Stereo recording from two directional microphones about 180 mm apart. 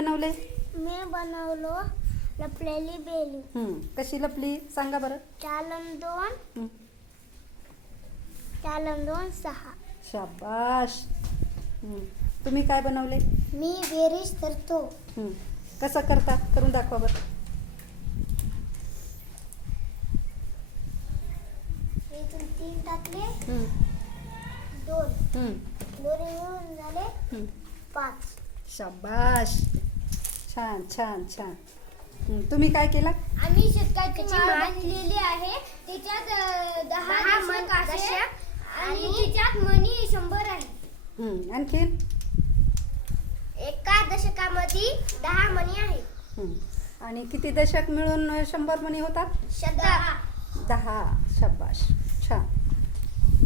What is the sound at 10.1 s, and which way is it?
A child's voice, 15° left (ahead or behind).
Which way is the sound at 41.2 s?
20° left (ahead or behind).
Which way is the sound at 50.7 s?
15° left (ahead or behind).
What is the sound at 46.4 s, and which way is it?
A woman's voice, 20° left (ahead or behind).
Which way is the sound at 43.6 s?
Centre (ahead or behind).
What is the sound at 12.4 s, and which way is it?
A child's voice, 15° left (ahead or behind).